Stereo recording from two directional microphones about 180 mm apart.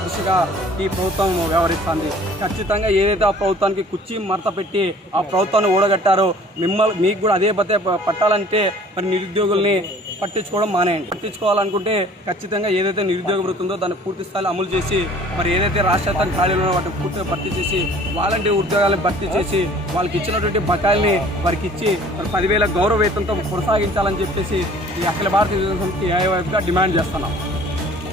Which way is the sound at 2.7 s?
35° right (ahead or behind).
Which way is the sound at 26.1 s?
25° right (ahead or behind).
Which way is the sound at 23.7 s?
30° right (ahead or behind).